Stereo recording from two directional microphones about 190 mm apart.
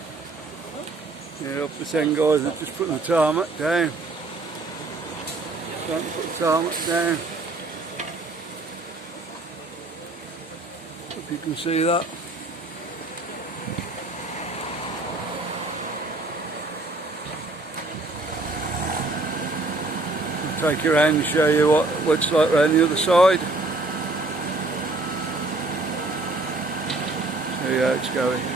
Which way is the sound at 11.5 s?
30° left (ahead or behind).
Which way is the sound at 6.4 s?
15° right (ahead or behind).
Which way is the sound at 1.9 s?
5° right (ahead or behind).